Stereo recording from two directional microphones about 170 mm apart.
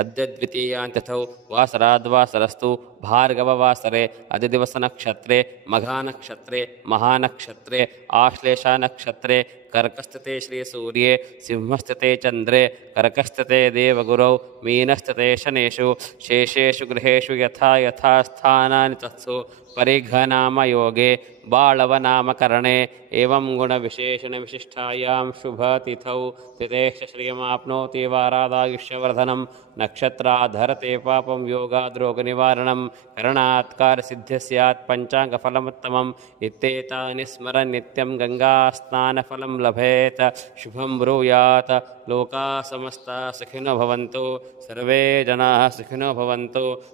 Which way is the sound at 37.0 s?
45° right (ahead or behind).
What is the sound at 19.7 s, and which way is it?
A man's voice, 50° right (ahead or behind).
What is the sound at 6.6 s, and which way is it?
A man's voice, 45° right (ahead or behind).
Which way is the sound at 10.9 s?
50° right (ahead or behind).